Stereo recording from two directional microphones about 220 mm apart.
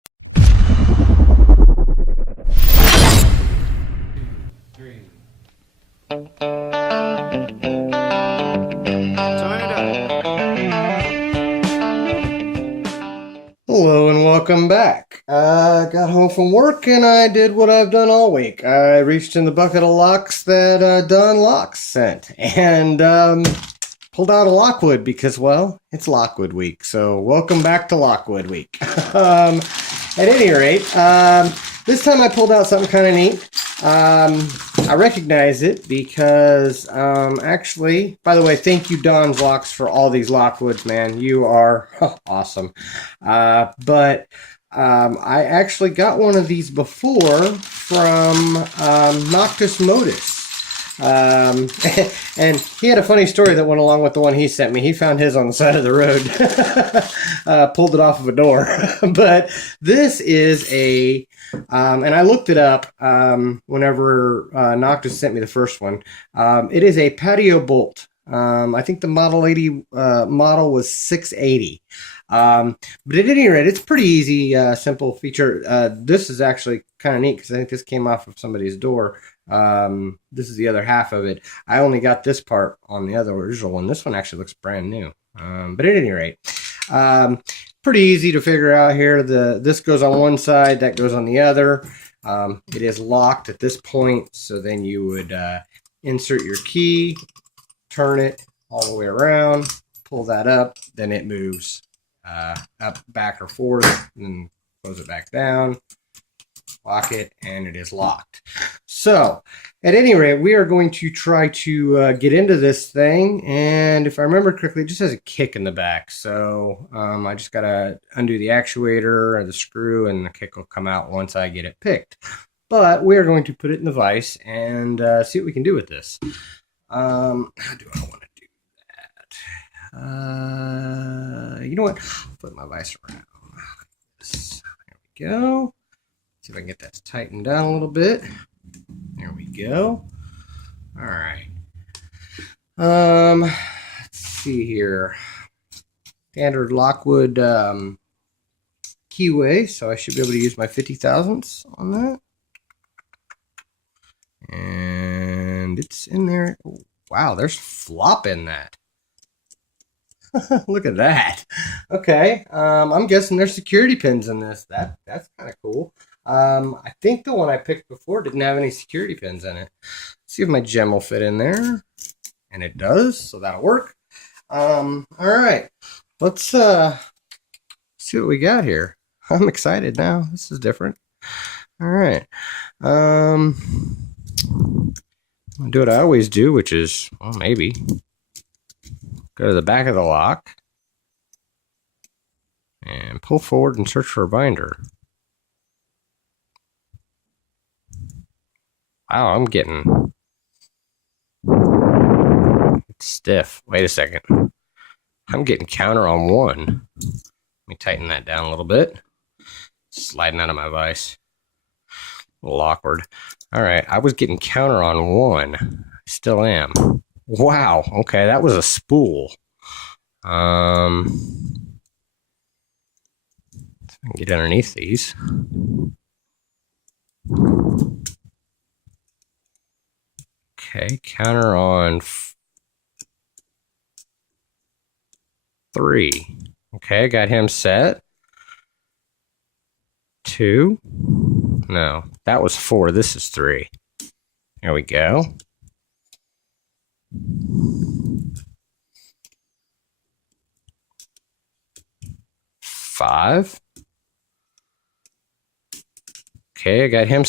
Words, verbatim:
Three. Hello and welcome back. I uh, got home from work and I did what I've done all week. I reached in the bucket of locks that uh, Don Locks sent and um, pulled out a Lockwood because, well, it's Lockwood week. So welcome back to Lockwood week. um, at any rate, um, this time I pulled out something kind of neat. Um, I recognize it because, um, actually, by the way, thank you, Don Locks, for all these Lockwoods, man. You are huh, awesome. Uh, but, um, I actually got one of these before from, um, Noctis Modus. Um, and he had a funny story that went along with the one he sent me. He found his on the side of the road, uh, pulled it off of a door. But this is a, um, and I looked it up, um, whenever, uh, Noctis sent me the first one. Um, it is a patio bolt. Um, I think the Model eighty, uh, model was six eighty. Um, but at any rate, it's pretty easy, uh, simple feature. Uh, this is actually kind of neat because I think this came off of somebody's door. Um, this is the other half of it. I only got this part on the other original one. This one actually looks brand new. Um, but at any rate, um, pretty easy to figure out here. The, this goes on one side, that goes on the other. Um, it is locked at this point. So then you would, uh, insert your key, turn it all the way around, pull that up, then it moves, uh, up, back or forth, and close it back down. Lock it, and it is locked. So, at any rate, we are going to try to uh, get into this thing, and if I remember correctly, it just has a kick in the back. So, um, I just gotta undo the actuator or the screw, and the kick will come out once I get it picked. But we are going to put it in the vise and uh, see what we can do with this. Um, how do I want to do that? Uh, you know what? I'll put my vise around. There we go. See if I can get that tightened down a little bit. There we go. All right. Um, let's see here. Standard Lockwood um, keyway, so I should be able to use my fifty thousandths on that. And it's in there. Oh, wow, there's flop in that. Look at that. Okay, um, I'm guessing there's security pins in this. That That's kind of cool. Um, I think the one I picked before didn't have any security pins in it. Let's see if my gem will fit in there. And it does, so that'll work. Um, all right. Let's uh, see what we got here. I'm excited now. This is different. All right. Um, I'll do what I always do, which is, well, maybe go to the back of the lock and pull forward and search for a binder. Wow, I'm getting it's stiff. Wait a second. I'm getting counter on one. Let me tighten that down a little bit. Sliding out of my vise. A little awkward. All right, I was getting counter on one. I still am. Wow. Okay, that was a spool. Um, I can get underneath these. Okay, counter on f three. Okay, got him set. Two. No, that was four. This is three. There we go. Five. Okay, I got him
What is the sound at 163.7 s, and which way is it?
Speech, 40° left (ahead or behind).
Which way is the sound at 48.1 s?
50° left (ahead or behind).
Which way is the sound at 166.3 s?
40° left (ahead or behind).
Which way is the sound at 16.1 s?
45° left (ahead or behind).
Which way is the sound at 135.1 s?
45° left (ahead or behind).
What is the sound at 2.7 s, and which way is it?
Shatter, centre (ahead or behind).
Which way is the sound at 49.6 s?
45° left (ahead or behind).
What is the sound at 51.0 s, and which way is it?
Speech, 45° left (ahead or behind).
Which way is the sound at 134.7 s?
45° left (ahead or behind).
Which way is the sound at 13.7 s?
40° left (ahead or behind).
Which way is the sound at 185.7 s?
50° left (ahead or behind).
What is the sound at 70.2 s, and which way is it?
Speech, 45° left (ahead or behind).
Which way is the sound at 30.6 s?
45° left (ahead or behind).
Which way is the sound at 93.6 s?
45° left (ahead or behind).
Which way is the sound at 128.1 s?
45° left (ahead or behind).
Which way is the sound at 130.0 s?
45° left (ahead or behind).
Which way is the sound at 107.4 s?
45° left (ahead or behind).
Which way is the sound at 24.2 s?
45° left (ahead or behind).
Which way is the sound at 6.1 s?
Centre (ahead or behind).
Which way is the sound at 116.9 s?
45° left (ahead or behind).